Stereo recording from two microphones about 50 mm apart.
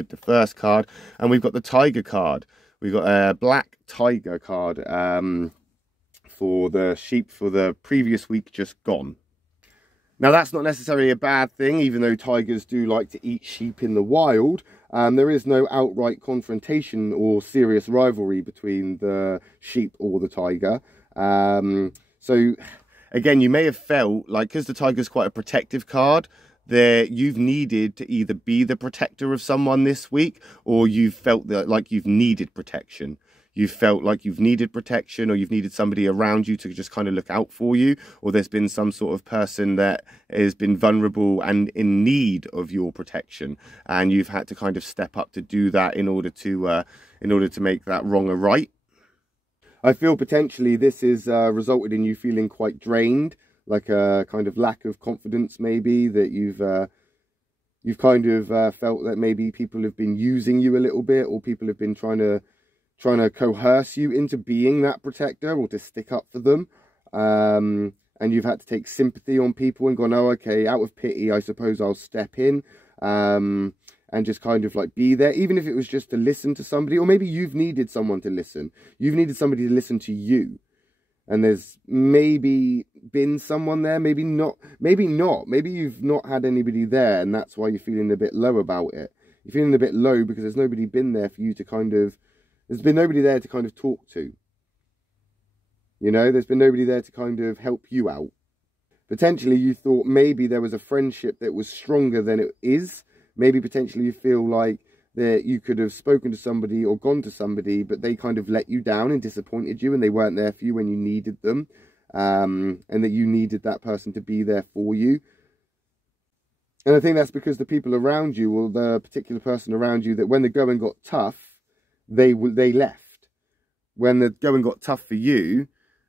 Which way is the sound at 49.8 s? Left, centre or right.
Right.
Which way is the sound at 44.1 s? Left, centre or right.
Centre.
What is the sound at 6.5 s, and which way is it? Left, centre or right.
Speech, right.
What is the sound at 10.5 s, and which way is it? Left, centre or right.
Speech, centre.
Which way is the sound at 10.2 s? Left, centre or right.
Right.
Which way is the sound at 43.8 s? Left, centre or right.
Centre.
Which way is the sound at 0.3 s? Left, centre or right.
Centre.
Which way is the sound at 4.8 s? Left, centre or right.
Right.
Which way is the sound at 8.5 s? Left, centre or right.
Centre.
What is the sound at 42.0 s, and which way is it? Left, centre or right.
Speech, centre.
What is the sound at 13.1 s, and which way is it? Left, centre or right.
Speech, centre.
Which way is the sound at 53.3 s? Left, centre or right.
Right.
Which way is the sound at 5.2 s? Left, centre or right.
Centre.